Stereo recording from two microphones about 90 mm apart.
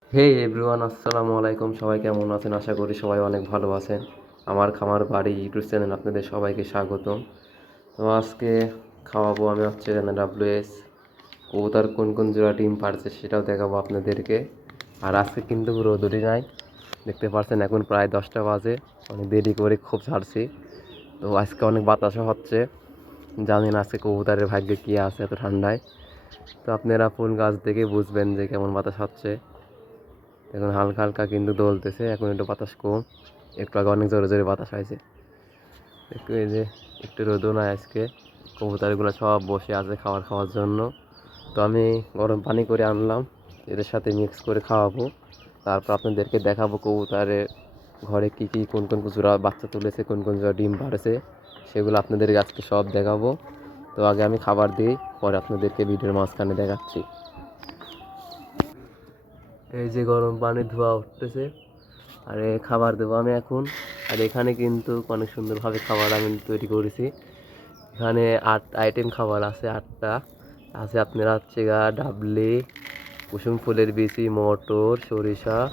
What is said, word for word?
হে everyone, আসসালামু আলাইকুম। সবাই কেমন আছেন? আশা করি সবাই অনেক ভালো আছেন। আমার খামার বাড়ি ইউটিউব চ্যানেল আপনাদের সবাইকে স্বাগতম। তো আজকে খাওয়াবো আমি হচ্ছে ডাব্লিউএস কবুতর কোন কোন জোড়া ডিম পাড়ছে সেটাও দেখাবো আপনাদেরকে। আর আজকে কিন্তু রোদুরি নাই, দেখতে পাচ্ছেন এখন প্রায় দশটা বাজে, অনেক দেরি করে খুব ছাড়ছি। তো আজকে অনেক বাতাসও হচ্ছে, জানেন আজকে কবুতরের ভাগ্যে কী আছে এত ঠান্ডায়। তো আপনারা ফুল গাছ দেখে বুঝবেন যে কেমন বাতাস হচ্ছে। এখন হালকা হালকা কিন্তু দোলতেছে, এখন একটু বাতাস কম, একটু আগে অনেক জোরে জোরে বাতাস হয়েছে। একটু এই যে একটু রোদও নয় আজকে, কবুতরগুলো সব বসে আছে খাবার খাওয়ার জন্য। তো আমি গরম পানি করে আনলাম, এদের সাথে মিক্স করে খাওয়াবো, তারপর আপনাদেরকে দেখাবো কবুতরের ঘরে কী কী কোন কোন জোড়া বাচ্চা তুলেছে, কোন কোন জোড়া ডিম পাড়েছে, সেগুলো আপনাদেরকে আজকে সব দেখাবো। তো আগে আমি খাবার দিই, পরে আপনাদেরকে ভিডিওর মাঝখানে দেখাচ্ছি। এই যে গরম পানি ধোয়া উঠতেছে, আর খাবার দেবো আমি এখন। আর এখানে কিন্তু অনেক সুন্দরভাবে খাবার আমি তৈরি করেছি। এখানে আট আইটেম খাবার আছে, আটটা আছে আপনারা হচ্ছে গা ডাবলি, কুসুম ফুলের বিচি, মটর, সরিষা,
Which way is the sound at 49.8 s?
50° left (ahead or behind).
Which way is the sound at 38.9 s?
25° right (ahead or behind).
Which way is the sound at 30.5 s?
10° right (ahead or behind).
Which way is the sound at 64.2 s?
20° left (ahead or behind).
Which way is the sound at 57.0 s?
45° left (ahead or behind).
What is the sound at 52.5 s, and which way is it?
Speech, 80° left.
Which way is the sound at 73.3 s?
20° left (ahead or behind).